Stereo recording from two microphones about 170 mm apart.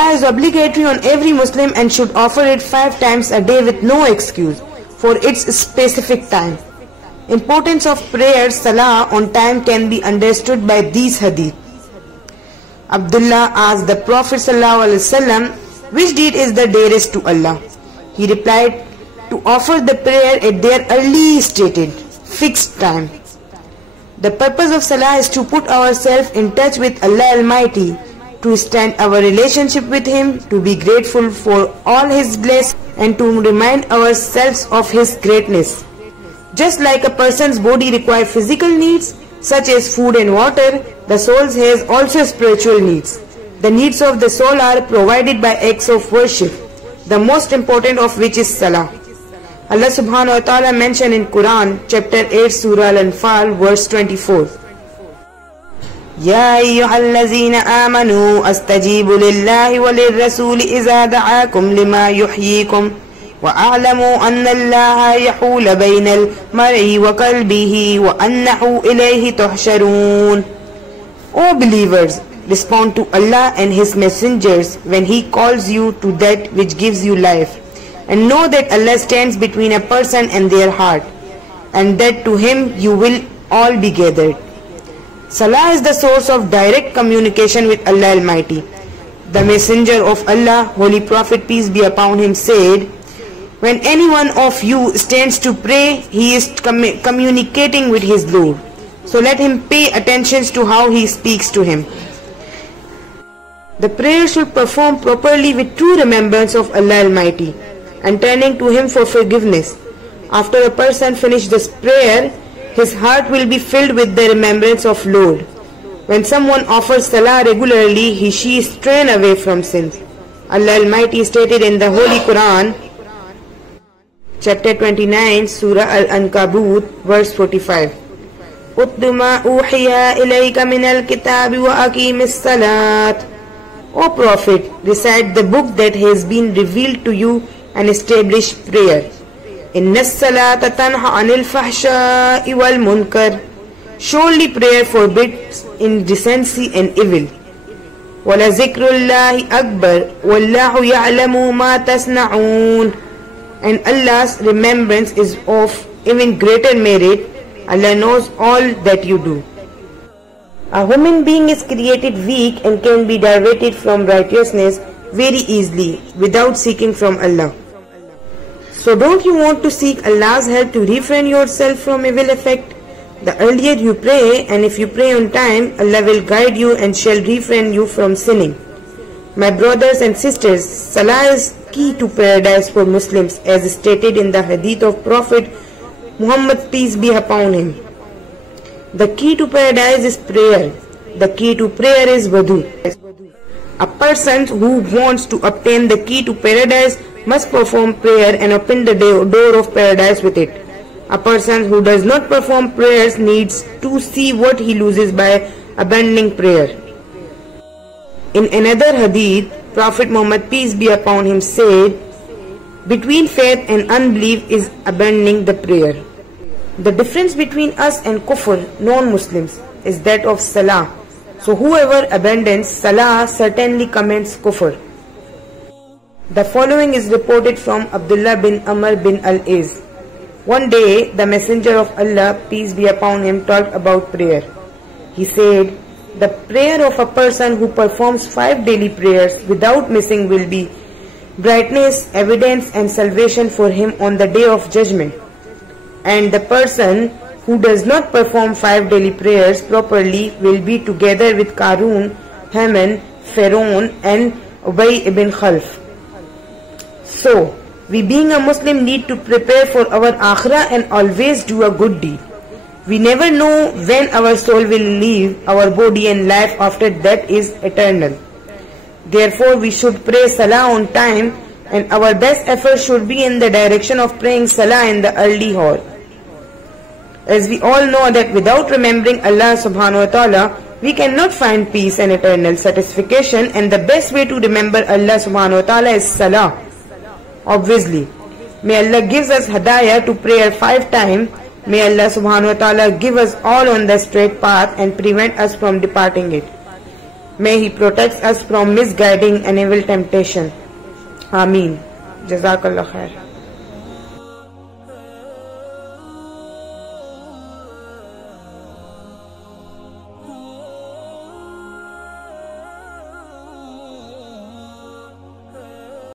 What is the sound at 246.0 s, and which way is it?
A man's voice, 10° right (ahead or behind).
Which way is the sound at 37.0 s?
25° right (ahead or behind).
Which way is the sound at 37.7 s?
15° right (ahead or behind).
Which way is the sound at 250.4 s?
5° left (ahead or behind).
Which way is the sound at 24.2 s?
20° right (ahead or behind).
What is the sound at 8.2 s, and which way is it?
Speech, 15° right (ahead or behind).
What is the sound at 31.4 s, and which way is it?
Speech, 30° right (ahead or behind).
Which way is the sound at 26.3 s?
15° right (ahead or behind).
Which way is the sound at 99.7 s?
10° right (ahead or behind).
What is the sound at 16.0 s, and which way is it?
Speech, 10° right (ahead or behind).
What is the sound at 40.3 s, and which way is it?
A woman's voice, 25° right (ahead or behind).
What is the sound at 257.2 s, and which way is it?
A man's voice, 10° right (ahead or behind).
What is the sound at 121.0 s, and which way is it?
Speech, centre (ahead or behind).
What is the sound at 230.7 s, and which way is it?
A man's voice, centre (ahead or behind).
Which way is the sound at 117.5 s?
Centre (ahead or behind).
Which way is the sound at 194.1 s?
Centre (ahead or behind).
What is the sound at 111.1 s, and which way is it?
Speech, centre (ahead or behind).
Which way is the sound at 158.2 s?
5° right (ahead or behind).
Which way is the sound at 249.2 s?
10° right (ahead or behind).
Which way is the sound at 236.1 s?
5° right (ahead or behind).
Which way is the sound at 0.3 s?
15° right (ahead or behind).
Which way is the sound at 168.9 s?
5° right (ahead or behind).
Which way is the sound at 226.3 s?
Centre (ahead or behind).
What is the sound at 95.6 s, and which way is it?
Speech, 5° right (ahead or behind).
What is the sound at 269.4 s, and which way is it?
Speech, 10° right (ahead or behind).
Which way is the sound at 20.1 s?
15° right (ahead or behind).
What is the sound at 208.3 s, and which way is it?
A man's voice, centre (ahead or behind).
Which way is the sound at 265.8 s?
10° right (ahead or behind).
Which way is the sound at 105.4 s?
Centre (ahead or behind).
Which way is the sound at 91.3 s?
5° right (ahead or behind).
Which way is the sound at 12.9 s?
15° right (ahead or behind).